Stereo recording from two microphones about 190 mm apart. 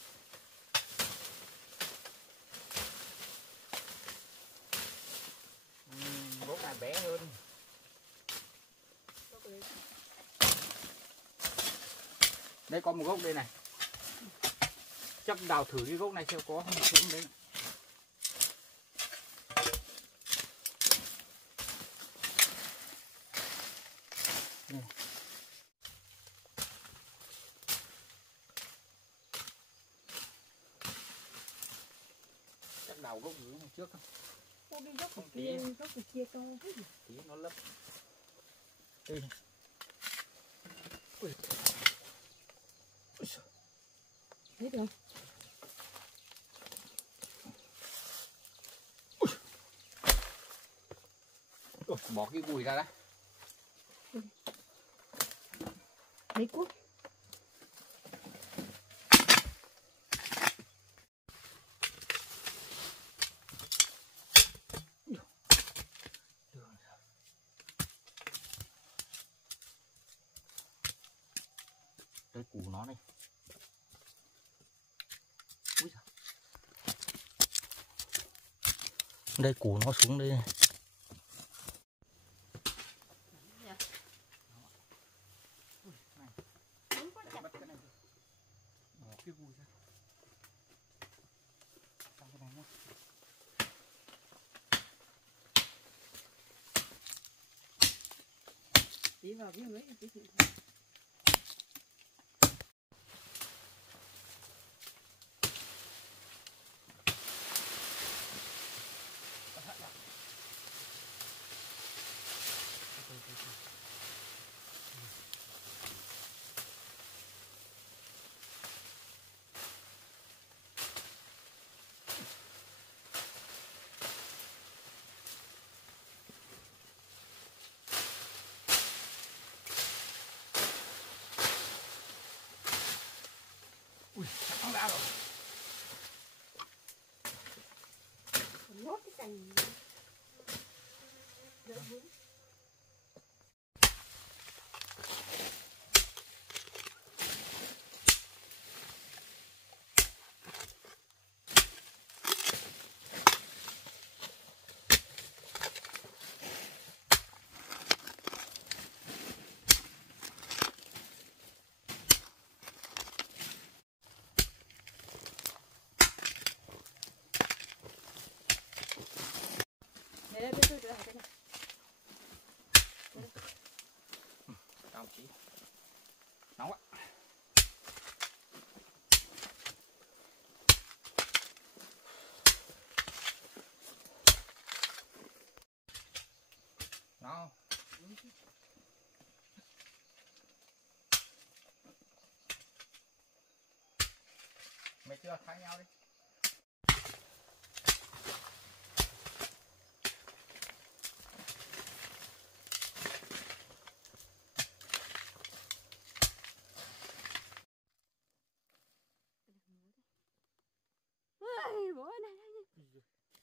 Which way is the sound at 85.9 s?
5° right (ahead or behind).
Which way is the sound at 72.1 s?
5° right (ahead or behind).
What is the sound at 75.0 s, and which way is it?
Scissors, 10° right (ahead or behind).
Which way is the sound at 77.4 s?
Centre (ahead or behind).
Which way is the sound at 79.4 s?
5° left (ahead or behind).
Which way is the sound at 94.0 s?
15° left (ahead or behind).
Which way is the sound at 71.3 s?
10° right (ahead or behind).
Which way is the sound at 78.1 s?
25° left (ahead or behind).